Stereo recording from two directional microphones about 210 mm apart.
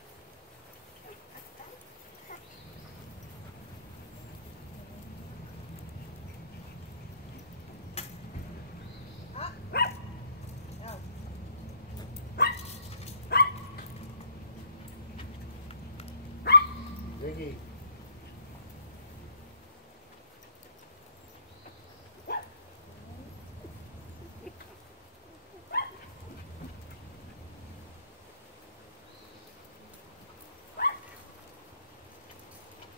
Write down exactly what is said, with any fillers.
Ziggy.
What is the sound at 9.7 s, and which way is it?
Dog, 50° left (ahead or behind).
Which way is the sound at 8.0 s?
30° left (ahead or behind).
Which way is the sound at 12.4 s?
50° left (ahead or behind).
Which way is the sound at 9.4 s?
30° left (ahead or behind).